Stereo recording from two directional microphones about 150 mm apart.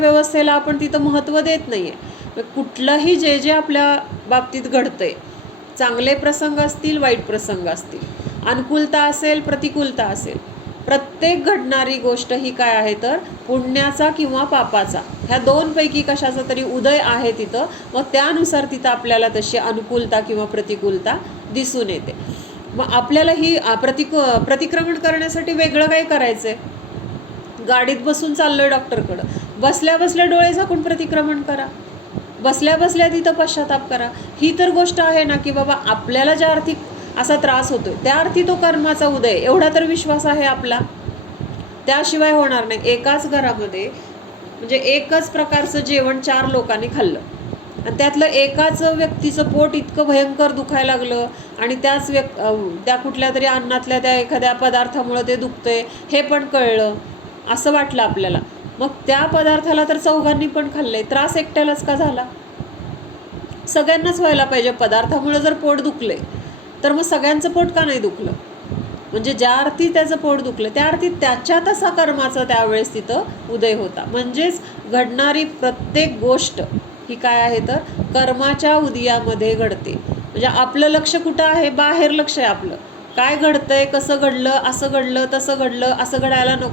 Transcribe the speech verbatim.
व्यवस्थेला आपण तिथं महत्त्व देत नाही आहे. कुठलंही जे जे आपल्या बाबतीत घडतं आहे, चांगले प्रसंग असतील, वाईट प्रसंग असतील, अनुकूलता असेल, प्रतिकूलता असेल, प्रत्येक घडणारी गोष्ट ही काय आहे तर पुण्याचा किंवा पापाचा, ह्या दोनपैकी कशाचा तरी उदय आहे तिथं. मग त्यानुसार तिथं आपल्याला तशी अनुकूलता किंवा प्रतिकूलता दिसून येते. मग आपल्याला ही प्रतिकू प्रतिक्रमण करण्यासाठी वेगळं काही करायचं आहे. गाडीत बसून चाललो आहे डॉक्टरकडं, बसल्या बसल्या डोळे झाकून प्रतिक्रमण करा, बसल्या बसल्या तिथं पश्चाताप करा. ही तर गोष्ट आहे ना की बाबा आपल्याला ज्या अर्थी असा त्रास होतो त्या अर्थी तो कर्माचा उदय, एवढा तर विश्वास आहे आपला, त्याशिवाय होणार नाही. एकाच घरामध्ये म्हणजे एकच प्रकारचं जेवण चार लोकांनी खाल्लं आणि त्यातलं एकाच व्यक्तीचं पोट इतकं भयंकर दुखायला लागलं आणि त्याच व्यक् त्या कुठल्या तरी अन्नातल्या त्या एखाद्या पदार्थामुळं ते दुखतंय हे पण कळलं, असं वाटलं आपल्याला. मग त्या पदार्थाला तर चौघांनी पण खाल्लंय, त्रास एकट्यालाच का झाला? सगळ्यांनाच व्हायला पाहिजे. पदार्थामुळं जर पोट दुखले तर मग सगळ्यांचं पोट का नाही दुखलं? म्हणजे ज्या अर्थी त्याचं पोट दुखलं त्या अर्थी त्याच्या तसा कर्माचा त्यावेळेस तिथं उदय होता. म्हणजेच घडणारी प्रत्येक गोष्ट ही काय आहे तर कर्माच्या उदयामध्ये घडते. म्हणजे आपलं लक्ष कुठं आहे? बाहेर लक्ष आहे आपलं. काय घडतंय, कसं घडलं, असं घडलं, तसं घडलं, असं घडायला नको.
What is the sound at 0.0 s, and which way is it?
A woman's voice, 50° left (ahead or behind).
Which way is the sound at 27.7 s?
50° left (ahead or behind).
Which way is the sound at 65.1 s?
45° left (ahead or behind).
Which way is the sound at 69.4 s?
50° left (ahead or behind).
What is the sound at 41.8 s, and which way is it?
A woman's voice, 50° left (ahead or behind).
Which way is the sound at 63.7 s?
45° left (ahead or behind).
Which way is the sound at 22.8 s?
50° left (ahead or behind).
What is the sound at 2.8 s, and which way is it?
A woman's voice, 50° left (ahead or behind).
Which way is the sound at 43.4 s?
70° left (ahead or behind).